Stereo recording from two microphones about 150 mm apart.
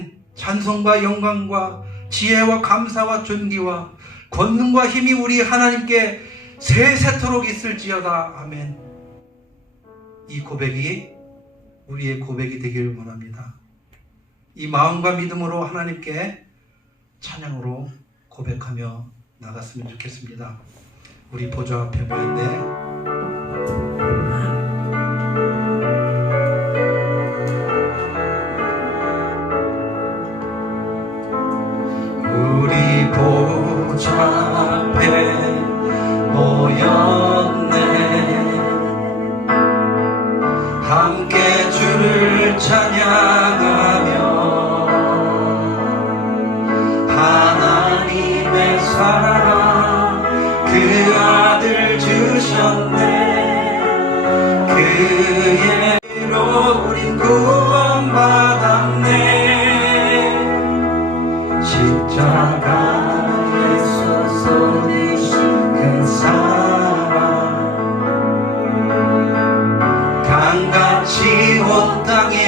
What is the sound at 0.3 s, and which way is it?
A man's voice, 25° right (ahead or behind).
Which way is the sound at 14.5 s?
25° right (ahead or behind).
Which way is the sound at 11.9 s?
25° right (ahead or behind).